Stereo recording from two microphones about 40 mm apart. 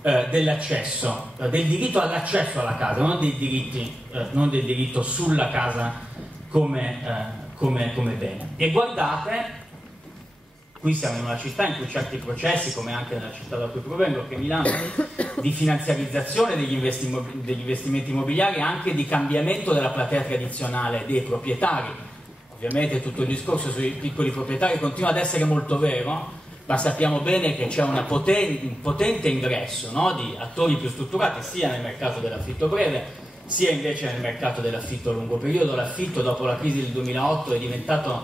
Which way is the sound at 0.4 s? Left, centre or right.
Right.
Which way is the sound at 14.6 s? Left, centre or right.
Left.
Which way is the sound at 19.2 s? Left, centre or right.
Left.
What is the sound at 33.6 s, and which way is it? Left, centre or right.
A man's voice, centre.